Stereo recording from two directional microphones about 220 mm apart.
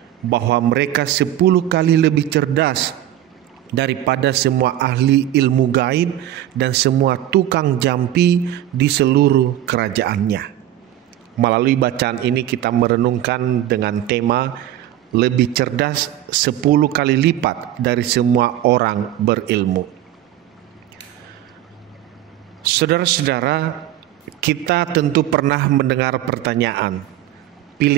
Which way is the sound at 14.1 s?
45° right (ahead or behind).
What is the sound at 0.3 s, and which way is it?
A man's voice, 50° right (ahead or behind).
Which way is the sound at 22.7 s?
45° right (ahead or behind).